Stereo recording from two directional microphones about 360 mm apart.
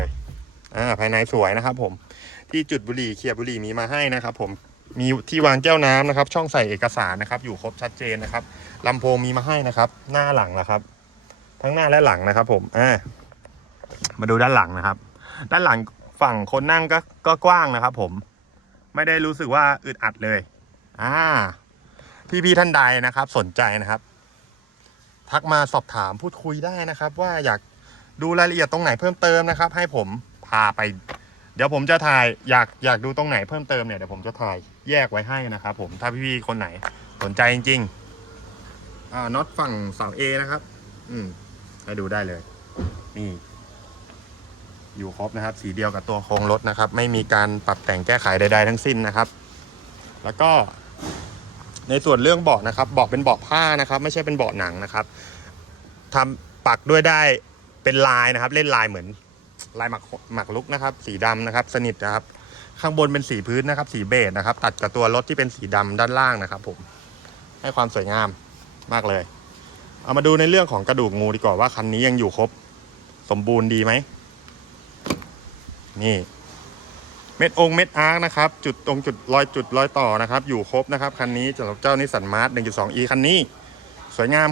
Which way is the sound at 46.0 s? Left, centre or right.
Centre.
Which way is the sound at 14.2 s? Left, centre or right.
Centre.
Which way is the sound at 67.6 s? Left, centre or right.
Centre.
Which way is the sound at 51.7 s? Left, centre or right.
Centre.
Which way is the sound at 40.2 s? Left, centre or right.
Centre.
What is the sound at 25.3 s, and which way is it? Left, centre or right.
Speech, centre.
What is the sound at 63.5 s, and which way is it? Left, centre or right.
A man's voice, centre.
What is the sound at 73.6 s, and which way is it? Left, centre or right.
A man's voice, centre.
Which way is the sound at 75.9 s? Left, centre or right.
Centre.